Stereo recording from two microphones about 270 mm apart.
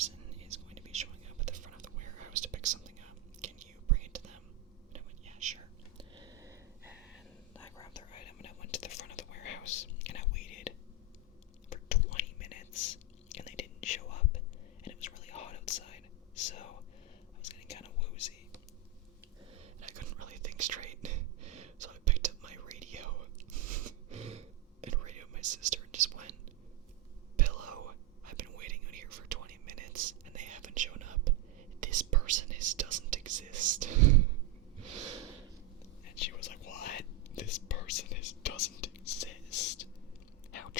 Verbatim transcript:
person is going to be showing up at the front of the warehouse to pick something up. Can you bring it to them? And I went, yeah, sure. And I grabbed their item and I went to the front of the warehouse and I waited for twenty minutes and they didn't show up and it was really hot outside, so I was getting kind of woozy and I couldn't really think straight. So I picked up my radio and radioed my sister and just went, "Pillow, I've been waiting out here for twenty minutes and they haven't shown up. This person is doesn't exist." And she was like, "What? This person is doesn't exist? How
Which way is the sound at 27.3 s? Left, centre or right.
Right.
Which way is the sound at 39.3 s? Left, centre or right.
Left.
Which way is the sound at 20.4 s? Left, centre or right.
Right.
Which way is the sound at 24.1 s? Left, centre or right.
Right.